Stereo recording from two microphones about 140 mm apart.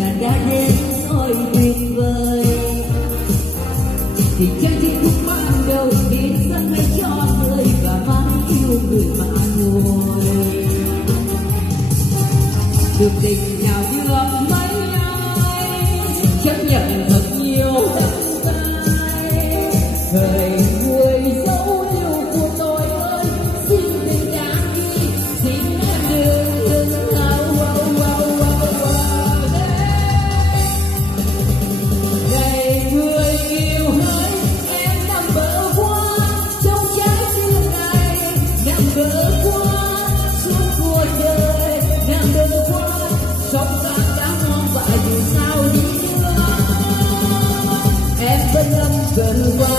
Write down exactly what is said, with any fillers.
đã đến ôi tuyệt vời thì chơi thì cũng ban đầu đến sân hãy cho người và mãi yêu người mà thôi được tình nào được mấy ai chấp nhận thật nhiều đắng cay thời người dấu yêu của tôi ơi xin đừng đã đi xin em đừng đừng nào wow wow wow wow này người yêu hỡi em nằm bờ qua trong trái tim này nằm bờ qua suốt cuộc đời nằm bờ qua sống ta đã ngon và dù sao đi nữa em vẫn âm gần qua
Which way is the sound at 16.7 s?
45° left (ahead or behind).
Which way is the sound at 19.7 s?
45° left (ahead or behind).